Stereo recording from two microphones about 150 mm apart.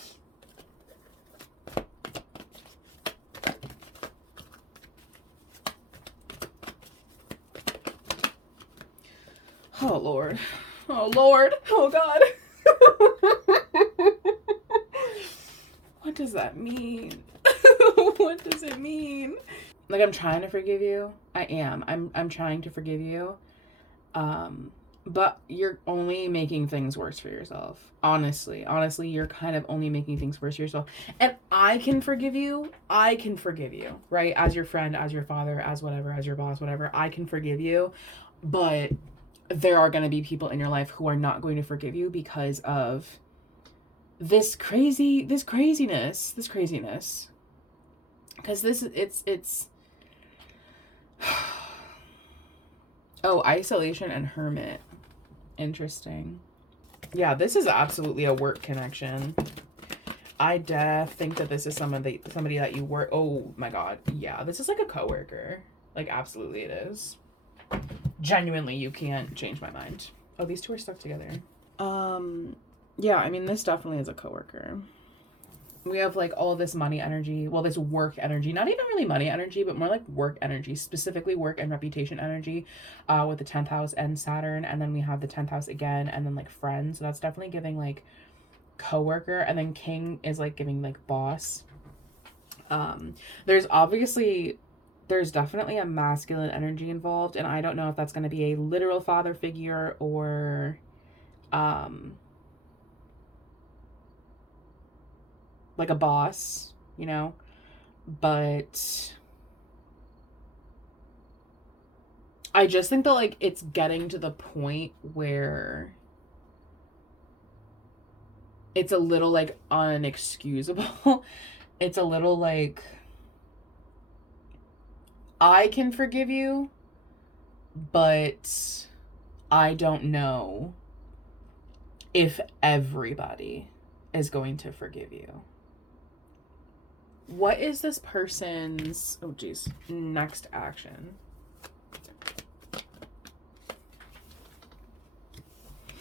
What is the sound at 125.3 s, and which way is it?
Speech, 55° left (ahead or behind).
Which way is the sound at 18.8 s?
45° left (ahead or behind).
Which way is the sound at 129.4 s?
50° left (ahead or behind).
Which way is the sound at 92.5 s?
50° left (ahead or behind).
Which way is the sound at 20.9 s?
50° left (ahead or behind).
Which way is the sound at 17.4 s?
45° left (ahead or behind).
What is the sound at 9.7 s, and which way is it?
A woman's voice, 50° left (ahead or behind).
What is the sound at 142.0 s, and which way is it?
Shuffling cards, 30° left (ahead or behind).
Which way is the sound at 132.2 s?
50° left (ahead or behind).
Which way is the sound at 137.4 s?
55° left (ahead or behind).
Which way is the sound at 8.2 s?
25° left (ahead or behind).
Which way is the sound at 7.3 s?
35° left (ahead or behind).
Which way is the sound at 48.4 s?
50° left (ahead or behind).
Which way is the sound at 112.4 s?
50° left (ahead or behind).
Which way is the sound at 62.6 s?
50° left (ahead or behind).